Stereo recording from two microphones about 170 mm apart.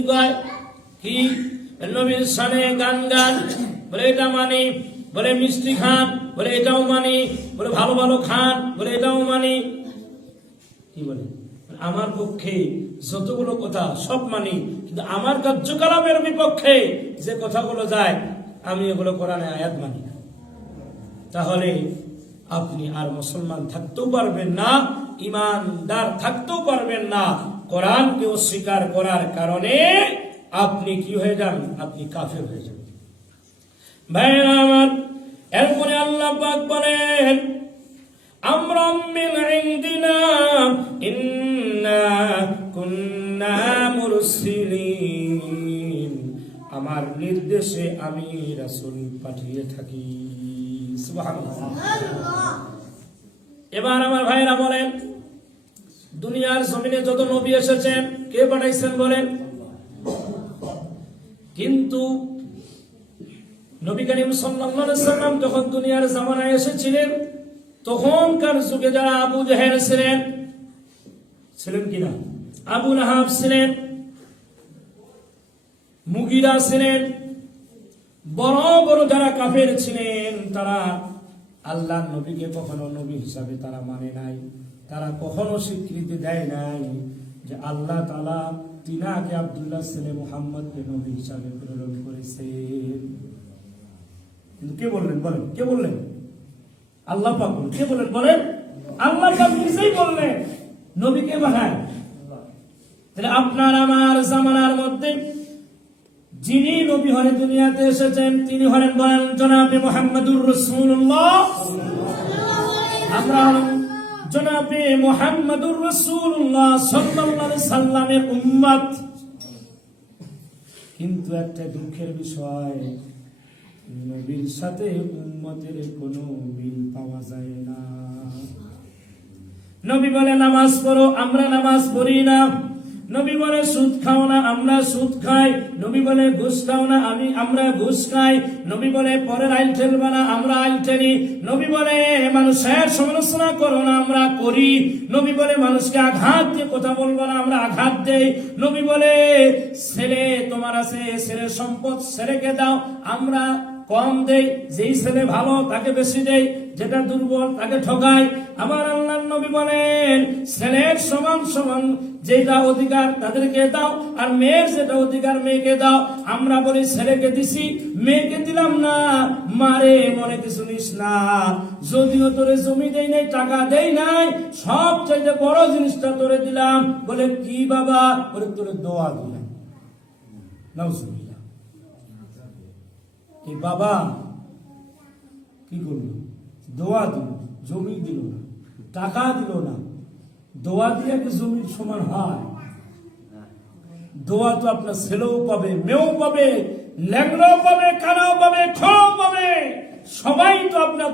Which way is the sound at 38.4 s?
Centre (ahead or behind).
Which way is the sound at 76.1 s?
Centre (ahead or behind).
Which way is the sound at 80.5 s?
5° left (ahead or behind).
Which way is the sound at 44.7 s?
Centre (ahead or behind).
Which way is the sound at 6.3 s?
Centre (ahead or behind).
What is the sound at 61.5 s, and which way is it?
Speech, centre (ahead or behind).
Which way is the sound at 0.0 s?
Centre (ahead or behind).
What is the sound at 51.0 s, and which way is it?
A man's voice, centre (ahead or behind).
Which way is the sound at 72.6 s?
5° left (ahead or behind).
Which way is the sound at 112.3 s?
35° left (ahead or behind).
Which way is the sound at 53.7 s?
Centre (ahead or behind).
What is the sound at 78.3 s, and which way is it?
Speech, centre (ahead or behind).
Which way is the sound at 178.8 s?
Centre (ahead or behind).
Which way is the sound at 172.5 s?
Centre (ahead or behind).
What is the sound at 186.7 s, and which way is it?
A man's voice, centre (ahead or behind).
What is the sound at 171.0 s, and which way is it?
Music, centre (ahead or behind).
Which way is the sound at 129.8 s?
5° left (ahead or behind).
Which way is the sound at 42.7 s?
Centre (ahead or behind).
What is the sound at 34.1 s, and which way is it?
A man's voice, centre (ahead or behind).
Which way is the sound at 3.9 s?
5° right (ahead or behind).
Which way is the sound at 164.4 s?
Centre (ahead or behind).